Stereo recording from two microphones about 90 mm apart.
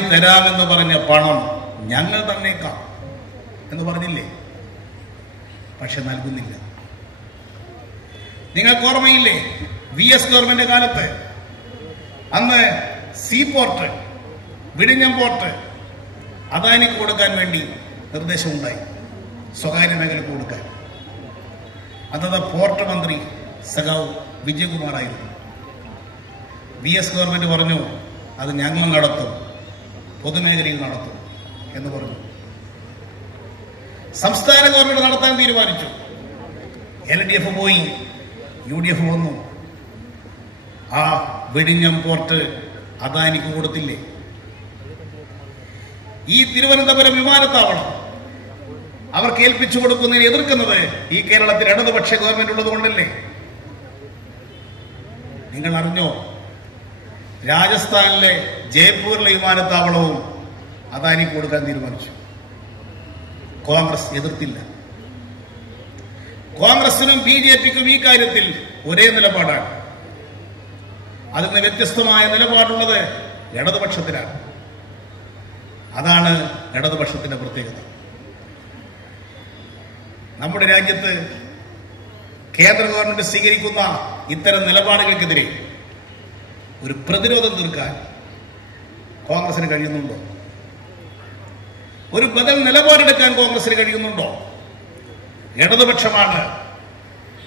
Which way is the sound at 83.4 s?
45° right (ahead or behind).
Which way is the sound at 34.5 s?
45° right (ahead or behind).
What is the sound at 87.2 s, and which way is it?
A man's voice, 45° right (ahead or behind).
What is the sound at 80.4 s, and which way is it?
A man's voice, 45° left (ahead or behind).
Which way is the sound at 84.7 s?
40° right (ahead or behind).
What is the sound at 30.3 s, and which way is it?
A man's voice, 45° left (ahead or behind).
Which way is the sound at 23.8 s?
40° right (ahead or behind).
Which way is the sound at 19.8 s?
40° right (ahead or behind).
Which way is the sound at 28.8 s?
45° left (ahead or behind).